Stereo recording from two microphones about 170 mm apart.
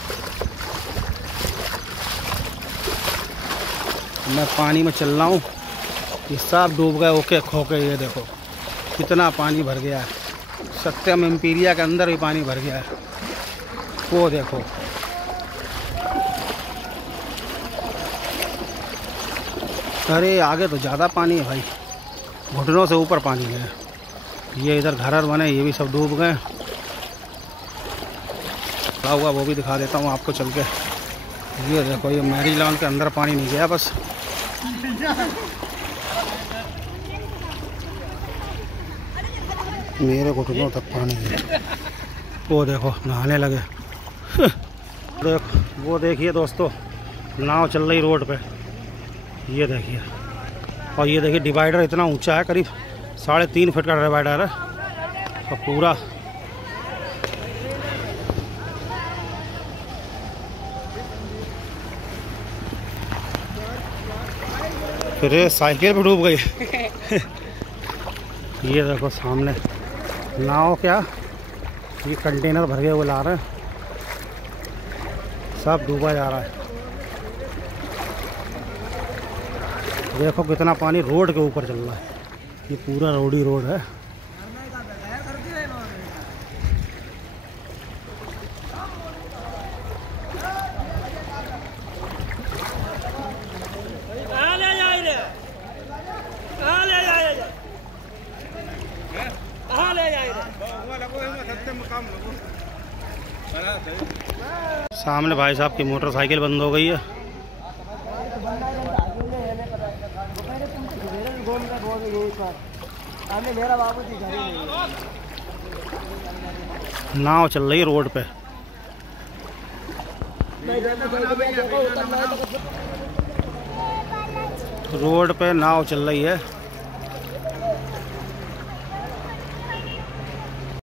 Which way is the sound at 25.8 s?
10° left (ahead or behind).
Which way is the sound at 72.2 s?
20° right (ahead or behind).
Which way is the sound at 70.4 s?
20° right (ahead or behind).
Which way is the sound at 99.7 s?
55° right (ahead or behind).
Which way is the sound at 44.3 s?
5° right (ahead or behind).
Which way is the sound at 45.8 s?
15° left (ahead or behind).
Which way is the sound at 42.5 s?
15° right (ahead or behind).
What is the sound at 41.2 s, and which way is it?
Speech, 75° right (ahead or behind).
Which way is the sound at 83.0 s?
35° right (ahead or behind).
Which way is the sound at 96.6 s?
45° right (ahead or behind).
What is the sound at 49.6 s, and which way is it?
Speech, 10° left (ahead or behind).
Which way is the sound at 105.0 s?
Centre (ahead or behind).